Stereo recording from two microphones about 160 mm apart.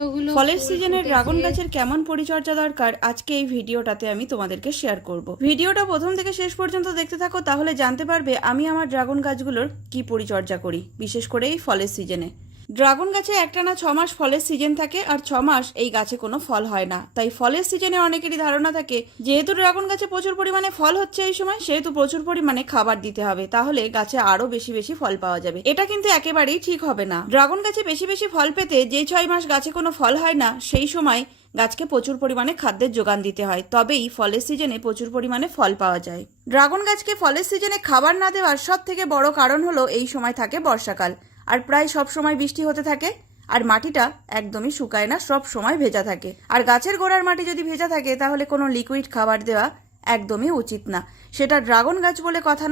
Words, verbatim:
ফলের সিজনের ড্রাগন গাছের কেমন পরিচর্যা দরকার আজকে এই ভিডিওটাতে আমি তোমাদেরকে শেয়ার করব। ভিডিওটা প্রথম থেকে শেষ পর্যন্ত দেখতে থাকো, তাহলে জানতে পারবে আমি আমার ড্রাগন গাছগুলোর কি পরিচর্যা করি, বিশেষ করে এই ফলের সিজনে। ড্রাগন গাছে একটানা ছ মাস ফলের সিজন থাকে, আর ছ মাস এই গাছে কোনো ফল হয় না। তাই ফলের সিজনে অনেকেরই ধারণা থাকে যেহেতু ড্রাগন গাছে প্রচুর পরিমাণে ফল হচ্ছে এই সময়, সেহেতু প্রচুর পরিমাণে খাবার দিতে হবে, তাহলে গাছে আরো বেশি বেশি ফল পাওয়া যাবে। এটা কিন্তু একেবারেই ঠিক হবে না। ড্রাগন গাছে বেশি বেশি ফল পেতে যে ছয় মাস গাছে কোনো ফল হয় না, সেই সময় গাছকে প্রচুর পরিমাণে খাদ্যের যোগান দিতে হয়, তবেই ফলের সিজনে প্রচুর পরিমাণে ফল পাওয়া যায়। ড্রাগন গাছকে ফলের সিজনে খাবার না দেওয়ার সব থেকে বড় কারণ হলো এই সময় থাকে বর্ষাকাল, আর প্রায় সব সময় বৃষ্টি হতে থাকে, আর মাটিটা একদমই শুকায় না, সব সময় ভেজা থাকে। আর গাছের গোড়ার মাটি যদি ভেজা থাকে তাহলে কোনো লিকুইড খাবার দেওয়া একদমই উচিত না। সেটা ড্রাগন গাছ বলে কথা না,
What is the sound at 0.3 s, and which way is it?
A woman's voice, 35° right (ahead or behind).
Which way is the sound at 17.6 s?
30° right (ahead or behind).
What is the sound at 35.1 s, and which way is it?
A woman's voice, 30° right (ahead or behind).